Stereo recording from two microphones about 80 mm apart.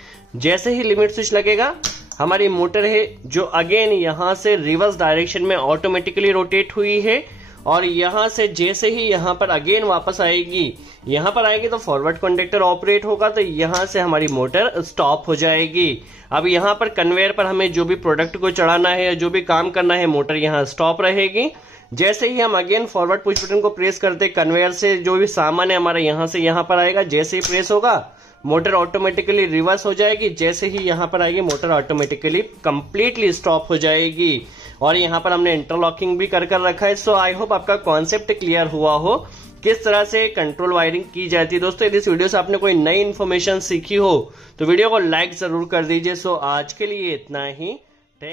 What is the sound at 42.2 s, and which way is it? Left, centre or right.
Speech, right.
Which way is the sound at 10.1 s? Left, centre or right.
Right.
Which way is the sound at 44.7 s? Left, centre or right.
Centre.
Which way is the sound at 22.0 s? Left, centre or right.
Right.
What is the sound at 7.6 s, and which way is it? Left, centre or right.
Speech, right.